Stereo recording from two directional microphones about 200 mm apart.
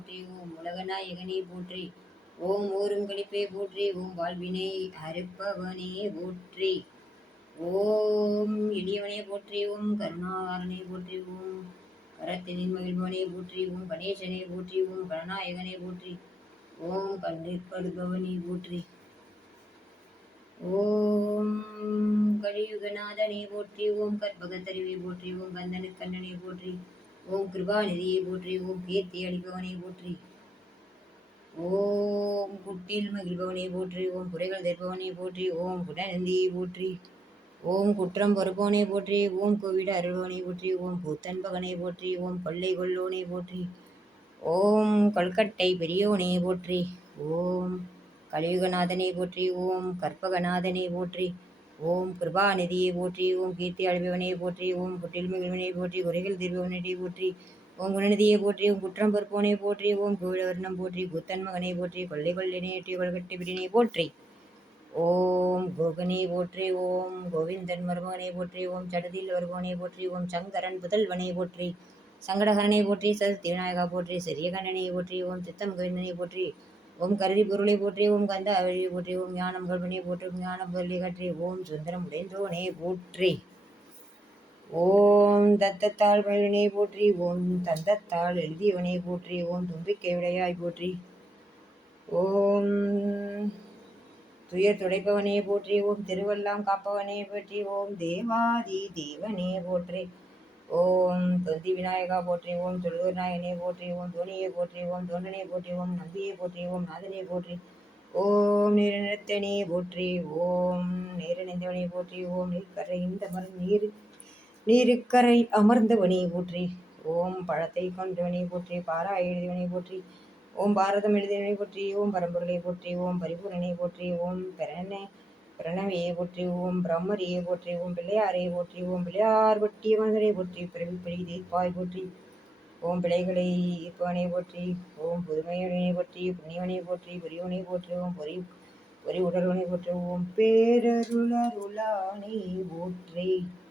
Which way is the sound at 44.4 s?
Centre (ahead or behind).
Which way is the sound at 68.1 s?
15° right (ahead or behind).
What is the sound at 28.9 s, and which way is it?
Speech, centre (ahead or behind).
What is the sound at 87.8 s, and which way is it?
Speech, 10° right (ahead or behind).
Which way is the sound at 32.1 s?
15° left (ahead or behind).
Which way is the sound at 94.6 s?
5° right (ahead or behind).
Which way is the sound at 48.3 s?
15° right (ahead or behind).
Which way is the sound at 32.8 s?
10° right (ahead or behind).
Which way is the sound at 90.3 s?
5° right (ahead or behind).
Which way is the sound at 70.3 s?
15° right (ahead or behind).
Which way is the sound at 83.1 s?
Centre (ahead or behind).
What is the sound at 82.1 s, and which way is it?
Speech, 10° right (ahead or behind).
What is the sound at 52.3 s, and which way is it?
Speech, 10° right (ahead or behind).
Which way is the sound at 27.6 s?
10° left (ahead or behind).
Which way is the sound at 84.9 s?
10° right (ahead or behind).